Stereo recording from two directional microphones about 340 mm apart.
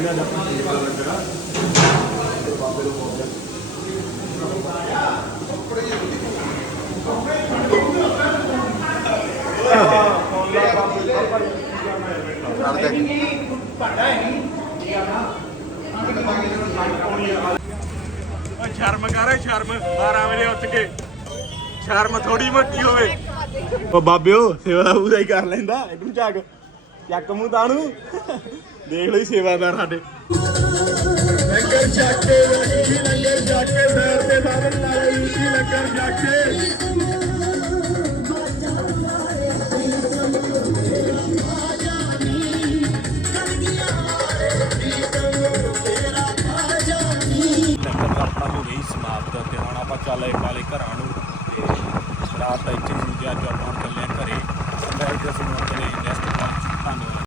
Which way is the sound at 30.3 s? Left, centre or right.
Centre.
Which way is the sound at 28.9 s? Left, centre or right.
Centre.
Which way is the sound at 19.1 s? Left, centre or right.
Centre.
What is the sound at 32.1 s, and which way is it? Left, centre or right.
A man's voice, centre.